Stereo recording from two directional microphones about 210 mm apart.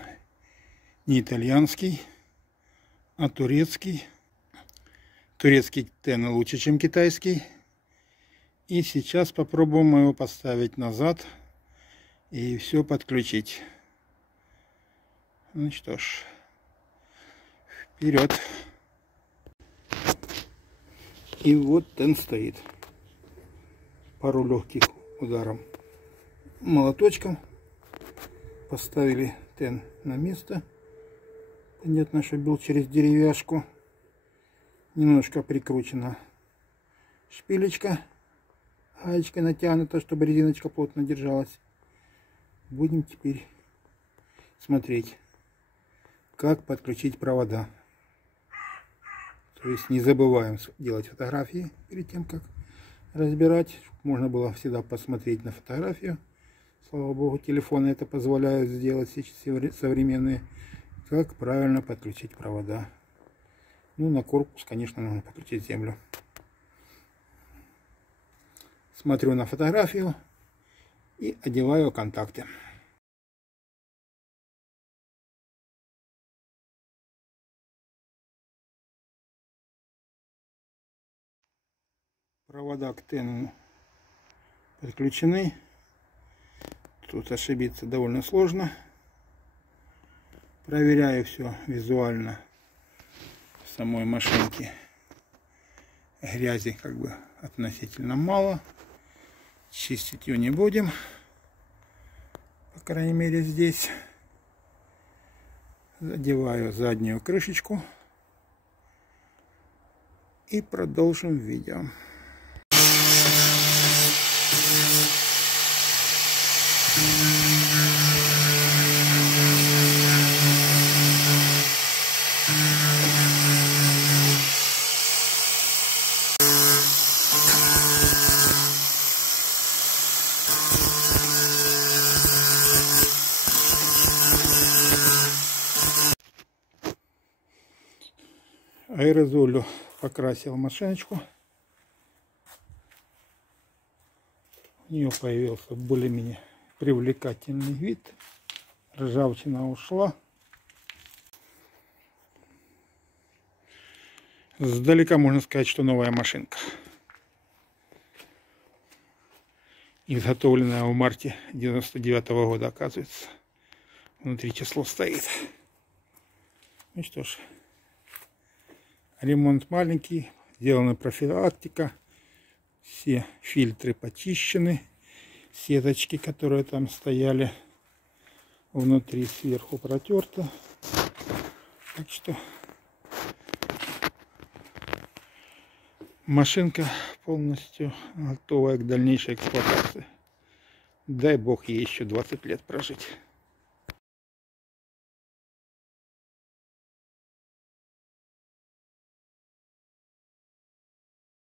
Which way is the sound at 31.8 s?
10° left (ahead or behind).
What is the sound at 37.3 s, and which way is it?
Speech, 5° left (ahead or behind).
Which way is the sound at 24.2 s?
15° left (ahead or behind).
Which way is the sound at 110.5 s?
15° left (ahead or behind).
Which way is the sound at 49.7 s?
5° left (ahead or behind).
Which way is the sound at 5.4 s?
Centre (ahead or behind).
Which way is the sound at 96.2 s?
Centre (ahead or behind).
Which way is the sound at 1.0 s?
5° left (ahead or behind).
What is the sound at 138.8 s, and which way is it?
Speech, 10° left (ahead or behind).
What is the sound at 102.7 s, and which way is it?
Speech, 15° left (ahead or behind).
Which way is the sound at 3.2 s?
Centre (ahead or behind).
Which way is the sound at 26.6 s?
5° left (ahead or behind).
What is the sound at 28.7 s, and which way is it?
Speech, 10° left (ahead or behind).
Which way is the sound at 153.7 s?
Centre (ahead or behind).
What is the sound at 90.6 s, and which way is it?
Speech, 10° left (ahead or behind).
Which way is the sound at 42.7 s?
10° left (ahead or behind).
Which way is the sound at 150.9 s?
5° right (ahead or behind).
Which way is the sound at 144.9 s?
5° left (ahead or behind).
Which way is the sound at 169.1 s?
Centre (ahead or behind).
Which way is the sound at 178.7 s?
Centre (ahead or behind).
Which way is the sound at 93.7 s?
5° left (ahead or behind).